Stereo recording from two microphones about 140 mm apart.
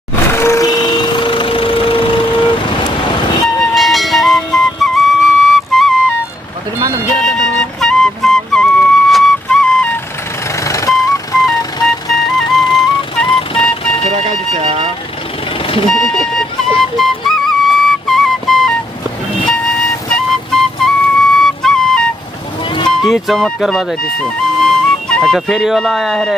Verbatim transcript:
কি চমৎকার বাজাইতেছে একটা ফেরিওয়ালা আয়া রে।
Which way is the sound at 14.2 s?
50° right (ahead or behind).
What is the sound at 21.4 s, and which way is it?
Flute, 5° left (ahead or behind).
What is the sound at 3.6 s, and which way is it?
Flute, centre (ahead or behind).